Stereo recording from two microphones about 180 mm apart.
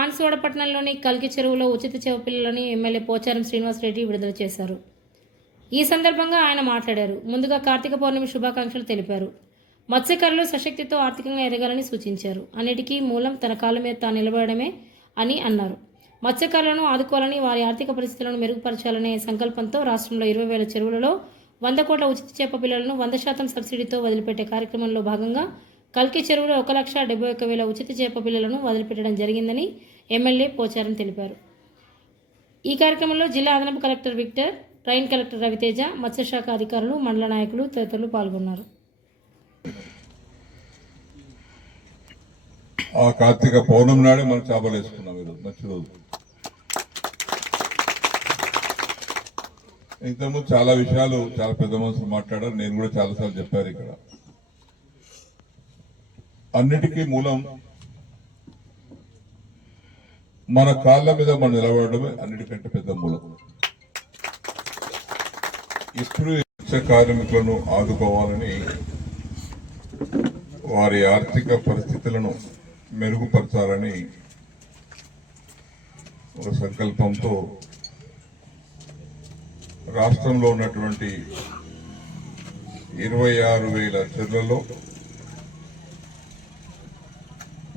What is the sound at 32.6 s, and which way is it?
A woman's voice, 45° right (ahead or behind).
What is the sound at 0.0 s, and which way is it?
A woman's voice, 55° right (ahead or behind).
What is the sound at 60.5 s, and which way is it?
A man's voice, 55° right (ahead or behind).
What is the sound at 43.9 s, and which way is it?
A man's voice, 50° right (ahead or behind).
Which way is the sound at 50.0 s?
50° right (ahead or behind).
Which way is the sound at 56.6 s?
50° right (ahead or behind).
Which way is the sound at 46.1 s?
10° right (ahead or behind).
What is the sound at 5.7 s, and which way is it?
A woman's voice, 55° right (ahead or behind).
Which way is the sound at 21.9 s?
50° right (ahead or behind).